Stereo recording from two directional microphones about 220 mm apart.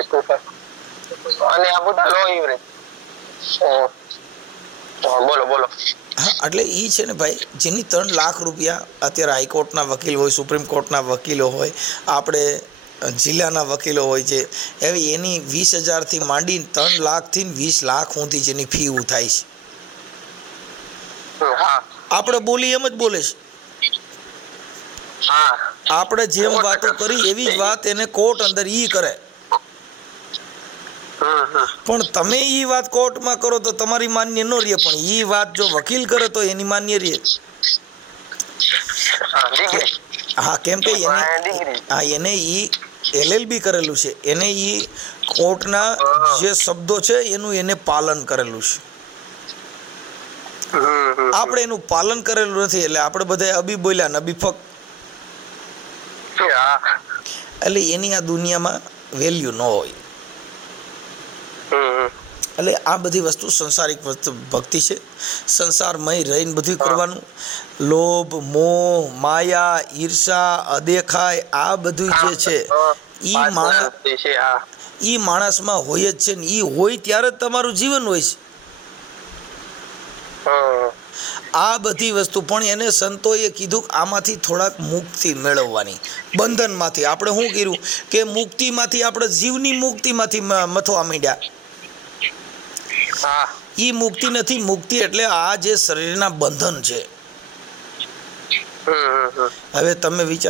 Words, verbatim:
અને આ બધા લો એવરેજ. બોલો બોલો. હા, એટલે એ છે ને ભાઈ, જેની ત્રણ લાખ રૂપિયા અત્યારે હાઈકોર્ટના વકીલ હોય, સુપ્રીમ કોર્ટના વકીલો હોય, આપણે જિલ્લાના વકીલો હોય છે, એવી એની વીસ હજારથી માંડી ત્રણ લાખથી વીસ લાખ સુધી જેની ફી થાય છે. આપણે બોલી એમ જ બોલે છે, આપણે જેમ વાતો કરી એવી જ વાત એને કોર્ટ અંદર ઈ કરે. પણ તમે ઈ વાત કોર્ટમાં કરો તો તમારી માન્ય ન રહે, પણ ઈ વાત જો વકીલ કરે તો એની માન્ય રહે. હા, કેમ કે એને હા એને ઈ એલએલબી કરેલું છે, એને ઈ કોર્ટના જે શબ્દો છે એનું એને પાલન કરેલું છે. આપણે એનું પાલન કરેલું નથી એટલે આપણે બધા અબી બોલ્યા ને અબી ફક, એટલે એની આ દુનિયામાં વેલ્યુ ન હોય. એટલે આ બધી વસ્તુ સંસારિક ભક્તિ છે, સંસારમય રહીને બધું કરવાનું. લોભ, મોહ, માયા, ઈર્ષા, અદેખાય, આ બધું જે છે ઈ માણસ ઈ માણસમાં હોય જ છે ને. ઈ હોય ત્યારે જ તમારું જીવન હોય છે. આ બધી વસ્તુ પણ એને સંતોએ કીધું આમાંથી થોડાક મુક્તિ મેળવવાની, બંધનમાંથી. આપણે શું કર્યું કે મુક્તિમાંથી આપણે જીવની મુક્તિમાંથી મથવા માંડ્યા. ઈ મુક્તિ નથી. મુક્તિ એટલે આ જે શરીરના બંધન છે. હવે તમે વિચાર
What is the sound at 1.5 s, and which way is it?
Speech, 50° right (ahead or behind).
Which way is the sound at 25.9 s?
5° right (ahead or behind).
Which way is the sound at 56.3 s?
45° right (ahead or behind).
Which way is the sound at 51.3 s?
Centre (ahead or behind).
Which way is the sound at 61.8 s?
45° right (ahead or behind).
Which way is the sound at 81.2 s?
Centre (ahead or behind).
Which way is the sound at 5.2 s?
45° right (ahead or behind).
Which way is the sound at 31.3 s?
45° right (ahead or behind).